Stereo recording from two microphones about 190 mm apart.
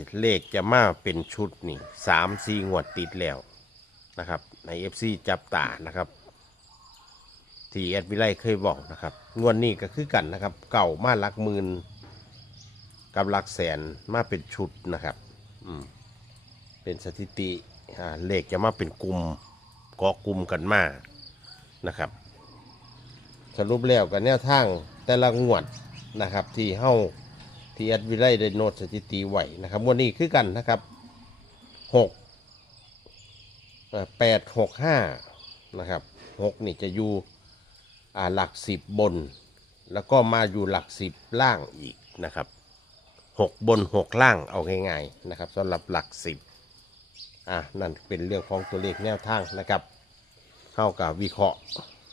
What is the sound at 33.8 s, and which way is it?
Speech, 25° left (ahead or behind).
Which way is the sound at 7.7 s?
10° left (ahead or behind).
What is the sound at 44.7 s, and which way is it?
Speech, 15° left (ahead or behind).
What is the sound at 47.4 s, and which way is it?
Speech, 20° left (ahead or behind).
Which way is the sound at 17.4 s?
15° left (ahead or behind).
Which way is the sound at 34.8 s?
20° left (ahead or behind).